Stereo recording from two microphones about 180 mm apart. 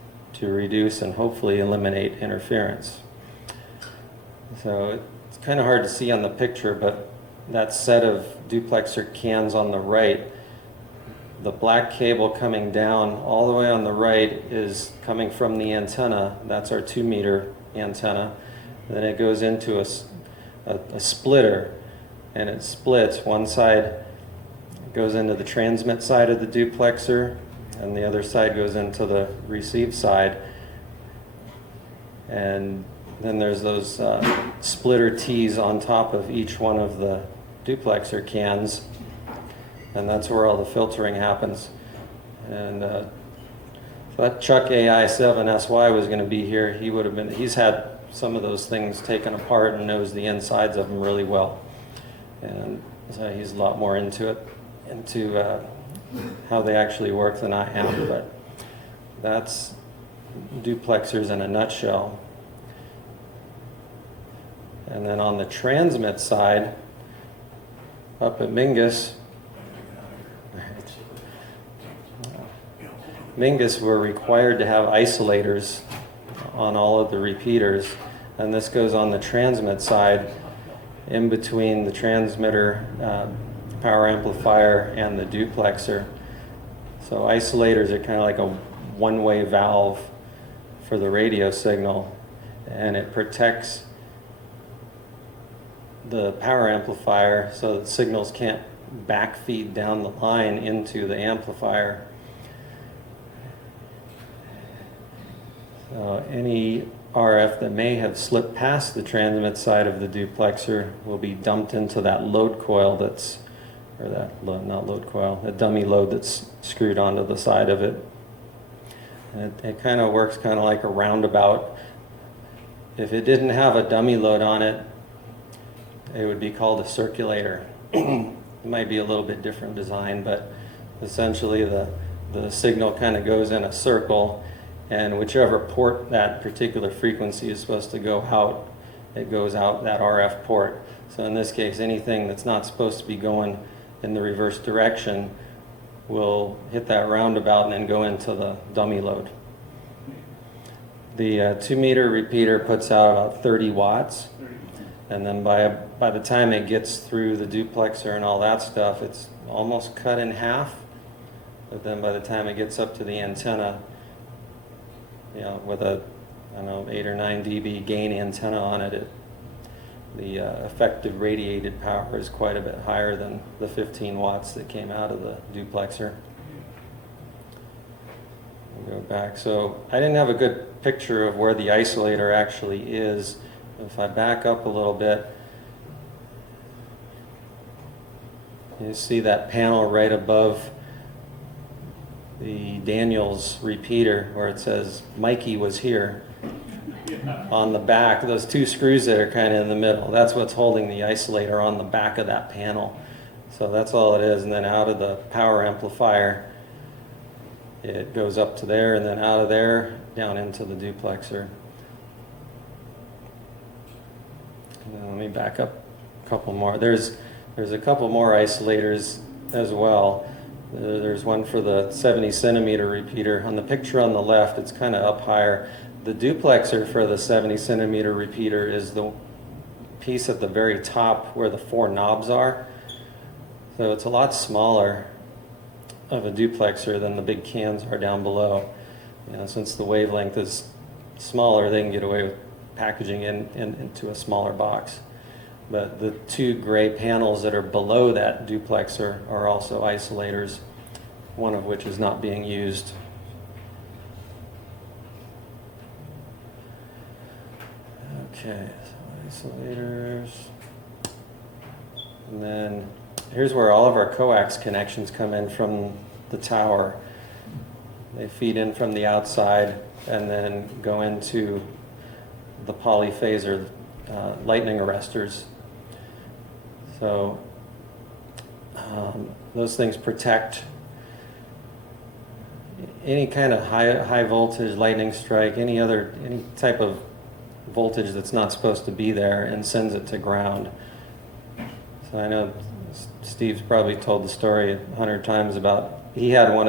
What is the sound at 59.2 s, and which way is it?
Speech, 45° right (ahead or behind).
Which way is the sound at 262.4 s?
45° right (ahead or behind).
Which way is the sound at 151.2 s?
45° right (ahead or behind).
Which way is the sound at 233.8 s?
45° right (ahead or behind).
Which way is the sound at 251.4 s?
45° right (ahead or behind).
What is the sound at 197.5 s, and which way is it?
Speech, 45° right (ahead or behind).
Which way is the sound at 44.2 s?
45° right (ahead or behind).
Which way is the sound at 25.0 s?
45° right (ahead or behind).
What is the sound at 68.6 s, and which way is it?
Speech, 45° right (ahead or behind).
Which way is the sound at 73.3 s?
45° right (ahead or behind).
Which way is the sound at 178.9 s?
45° right (ahead or behind).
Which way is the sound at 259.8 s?
50° right (ahead or behind).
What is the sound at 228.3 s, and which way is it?
Speech, 45° right (ahead or behind).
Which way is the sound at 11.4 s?
45° right (ahead or behind).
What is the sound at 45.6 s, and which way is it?
Speech, 45° right (ahead or behind).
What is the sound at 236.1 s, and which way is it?
Speech, 45° right (ahead or behind).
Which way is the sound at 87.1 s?
45° right (ahead or behind).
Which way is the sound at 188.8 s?
45° right (ahead or behind).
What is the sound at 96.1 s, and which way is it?
Speech, 45° right (ahead or behind).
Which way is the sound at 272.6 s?
45° right (ahead or behind).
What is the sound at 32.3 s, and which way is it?
Speech, 45° right (ahead or behind).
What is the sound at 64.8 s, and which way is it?
Speech, 45° right (ahead or behind).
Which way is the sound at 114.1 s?
45° right (ahead or behind).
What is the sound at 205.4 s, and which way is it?
Speech, 45° right (ahead or behind).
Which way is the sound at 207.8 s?
45° right (ahead or behind).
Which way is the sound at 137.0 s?
45° right (ahead or behind).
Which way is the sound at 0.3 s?
45° right (ahead or behind).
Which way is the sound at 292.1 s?
45° right (ahead or behind).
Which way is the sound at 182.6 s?
45° right (ahead or behind).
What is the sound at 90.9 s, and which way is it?
Speech, 45° right (ahead or behind).